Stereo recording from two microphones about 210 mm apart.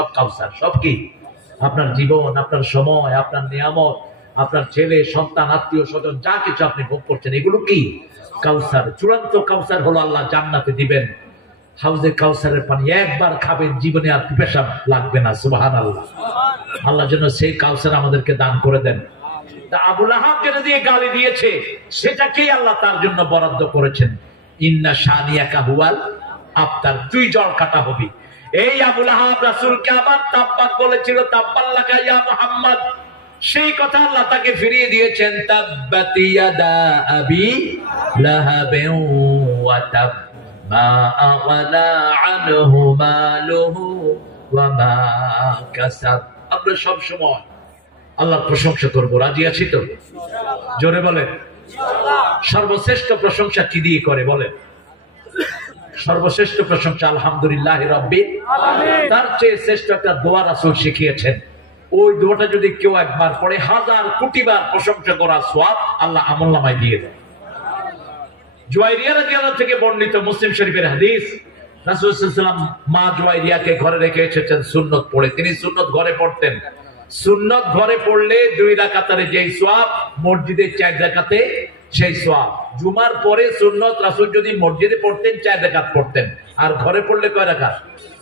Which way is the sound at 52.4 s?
55° right (ahead or behind).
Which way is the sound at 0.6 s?
55° right (ahead or behind).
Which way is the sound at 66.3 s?
55° right (ahead or behind).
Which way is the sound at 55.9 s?
55° right (ahead or behind).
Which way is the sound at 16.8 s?
55° right (ahead or behind).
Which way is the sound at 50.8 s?
55° right (ahead or behind).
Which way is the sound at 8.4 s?
55° right (ahead or behind).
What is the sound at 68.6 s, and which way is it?
A man's voice, 55° right (ahead or behind).